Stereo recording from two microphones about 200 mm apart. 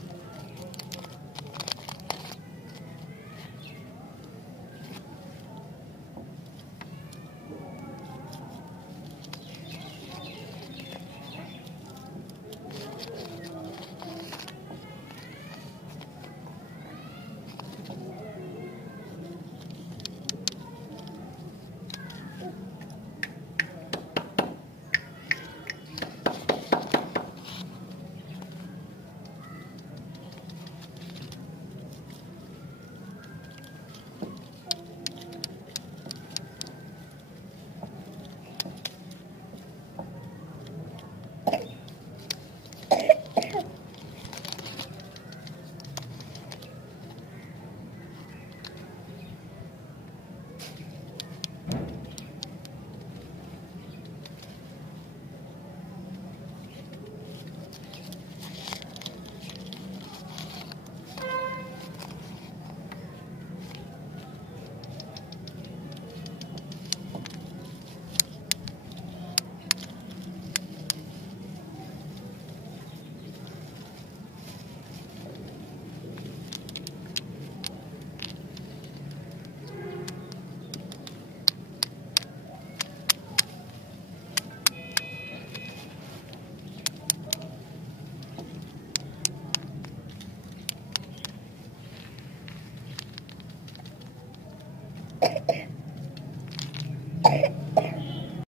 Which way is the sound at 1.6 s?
20° left (ahead or behind).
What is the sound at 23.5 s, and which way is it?
Finger snapping, 55° left (ahead or behind).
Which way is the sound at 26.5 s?
55° left (ahead or behind).